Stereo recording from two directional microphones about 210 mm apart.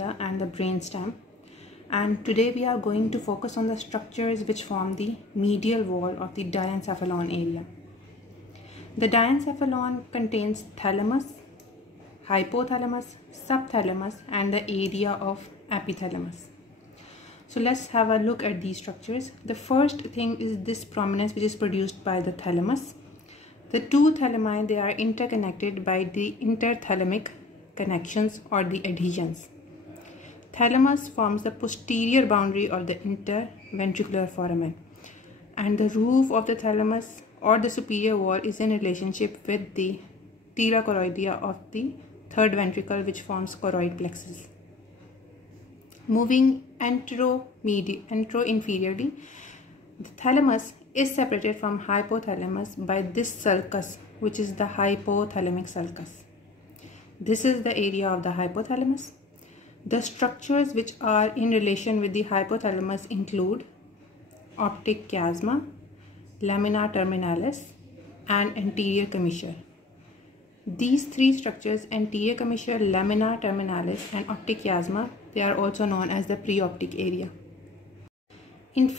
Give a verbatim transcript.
and the brainstem, and today we are going to focus on the structures which form the medial wall of the diencephalon area. The diencephalon contains thalamus, hypothalamus, subthalamus and the area of epithalamus. So let's have a look at these structures. The first thing is this prominence which is produced by the thalamus. The two thalami, they are interconnected by the interthalamic connections or the adhesions. Thalamus forms the posterior boundary of the interventricular foramen, and the roof of the thalamus or the superior wall is in relationship with the tira choroidea of the third ventricle, which forms choroid plexus. Moving entero-inferiorly, the thalamus is separated from hypothalamus by this sulcus, which is the hypothalamic sulcus. This is the area of the hypothalamus. The structures which are in relation with the hypothalamus include optic chiasma, lamina terminalis and anterior commissure. These three structures, anterior commissure, lamina terminalis and optic chiasma, they are also known as the preoptic area. In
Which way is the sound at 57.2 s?
35° left (ahead or behind).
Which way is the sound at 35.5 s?
35° left (ahead or behind).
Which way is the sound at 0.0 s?
30° left (ahead or behind).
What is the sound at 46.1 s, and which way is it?
A woman's voice, 40° left (ahead or behind).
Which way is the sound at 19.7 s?
30° left (ahead or behind).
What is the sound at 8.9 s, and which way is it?
A woman's voice, 30° left (ahead or behind).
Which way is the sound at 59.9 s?
35° left (ahead or behind).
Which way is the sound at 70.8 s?
35° left (ahead or behind).